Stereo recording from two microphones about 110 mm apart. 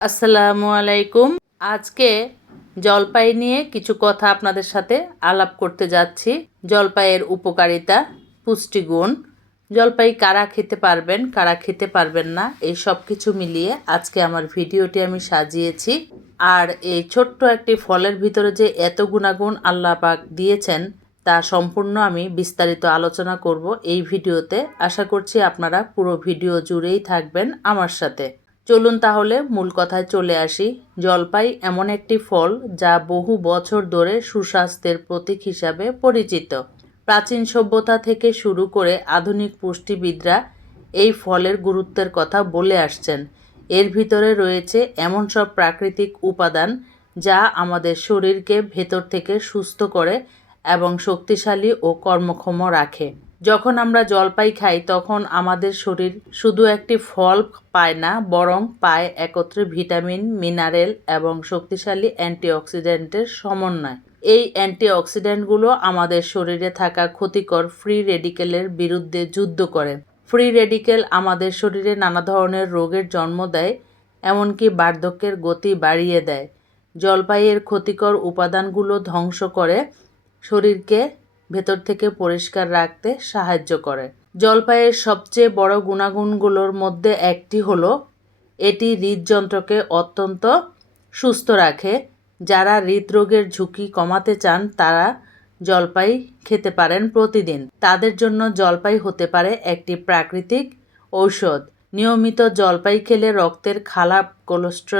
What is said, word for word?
আসসালামু আলাইকুম। আজকে জলপাই নিয়ে কিছু কথা আপনাদের সাথে আলাপ করতে যাচ্ছি। জলপাইয়ের উপকারিতা, পুষ্টিগুণ, জলপাই কারা খেতে পারবেন কারা খেতে পারবেন না, এই সব কিছু মিলিয়ে আজকে আমার ভিডিওটি আমি সাজিয়েছি। আর এই ছোট্ট একটি ফলের ভিতরে যে এত গুণাগুণ আল্লাহ পাক দিয়েছেন তা সম্পূর্ণ আমি বিস্তারিত আলোচনা করব এই ভিডিওতে। আশা করছি আপনারা পুরো ভিডিও জুড়েই থাকবেন আমার সাথে। চলুন তাহলে মূল কথায় চলে আসি। জলপাই এমন একটি ফল যা বহু বছর ধরে সুস্বাস্থ্যের প্রতীক হিসাবে পরিচিত। প্রাচীন সভ্যতা থেকে শুরু করে আধুনিক পুষ্টিবিদরা এই ফলের গুরুত্বের কথা বলে আসছেন। এর ভিতরে রয়েছে এমন সব প্রাকৃতিক উপাদান যা আমাদের শরীরকে ভেতর থেকে সুস্থ করে এবং শক্তিশালী ও কর্মক্ষম রাখে। যখন আমরা জলপাই খাই তখন আমাদের শরীর শুধু একটি ফল পায় না, বরং পায় একত্রে ভিটামিন, মিনারেল এবং শক্তিশালী অ্যান্টিঅক্সিডেন্টের সমন্বয়। এই অ্যান্টিঅক্সিডেন্টগুলো আমাদের শরীরে থাকা ক্ষতিকর ফ্রি রেডিকেলের বিরুদ্ধে যুদ্ধ করে। ফ্রি রেডিকেল আমাদের শরীরে নানা ধরনের রোগের জন্ম দেয়, এমনকি বার্ধক্যের গতি বাড়িয়ে দেয়। জলপাইয়ের ক্ষতিকর উপাদানগুলো ধ্বংস করে শরীরকে ভেতর থেকে পরিষ্কার রাখতে সাহায্য করে। জলপাইয়ের সবচেয়ে বড় গুণাগুণগুলোর মধ্যে একটি হলো এটি হৃদযন্ত্রকে অত্যন্ত সুস্থ রাখে। যারা হৃদরোগের ঝুঁকি কমাতে চান তারা জলপাই খেতে পারেন প্রতিদিন। তাদের জন্য জলপাই হতে পারে একটি প্রাকৃতিক ঔষধ। নিয়মিত জলপাই খেলে রক্তের খারাপ কোলেস্টেরল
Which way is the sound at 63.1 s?
20° left (ahead or behind).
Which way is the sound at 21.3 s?
20° left (ahead or behind).